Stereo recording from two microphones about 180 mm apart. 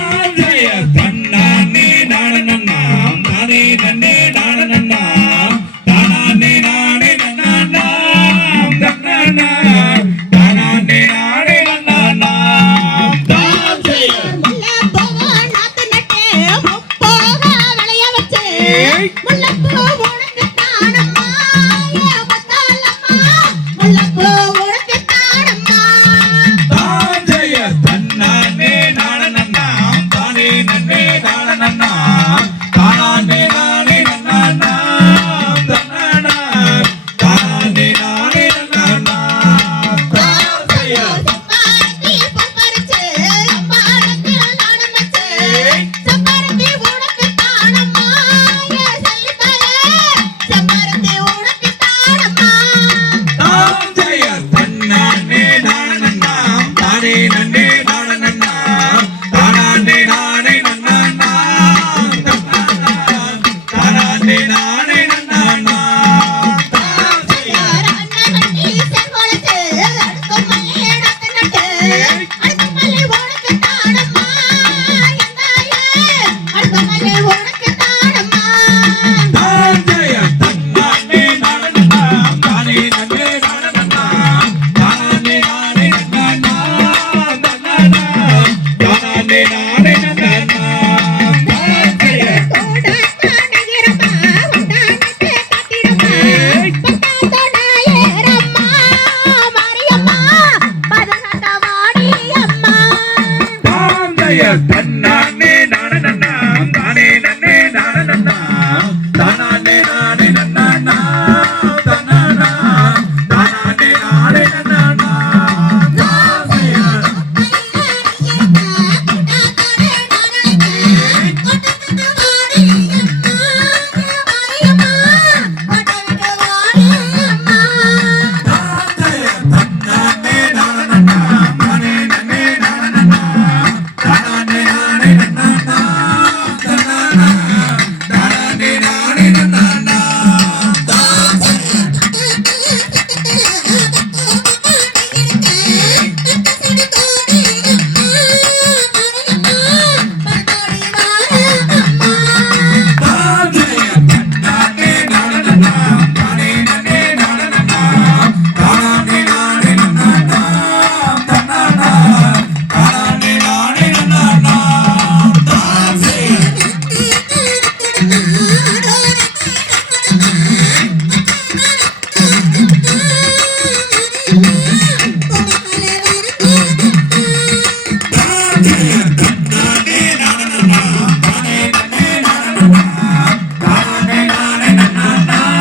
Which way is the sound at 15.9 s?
15° left (ahead or behind).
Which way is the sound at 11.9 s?
40° left (ahead or behind).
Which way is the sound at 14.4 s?
35° left (ahead or behind).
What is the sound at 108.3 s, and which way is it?
Music, 25° right (ahead or behind).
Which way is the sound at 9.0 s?
70° left (ahead or behind).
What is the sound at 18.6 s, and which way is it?
Music, centre (ahead or behind).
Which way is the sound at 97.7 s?
25° left (ahead or behind).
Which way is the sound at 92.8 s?
50° left (ahead or behind).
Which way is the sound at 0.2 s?
25° left (ahead or behind).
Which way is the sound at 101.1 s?
5° left (ahead or behind).